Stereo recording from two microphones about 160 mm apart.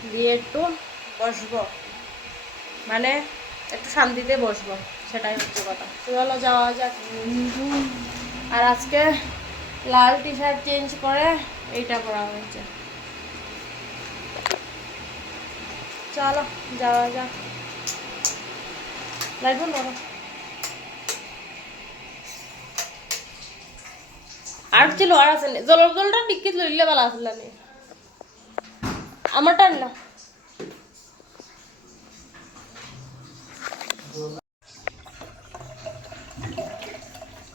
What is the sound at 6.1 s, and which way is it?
Speech, 25° right (ahead or behind).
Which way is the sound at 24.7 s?
20° right (ahead or behind).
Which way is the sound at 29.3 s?
25° right (ahead or behind).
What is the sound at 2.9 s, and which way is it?
A woman's voice, 10° right (ahead or behind).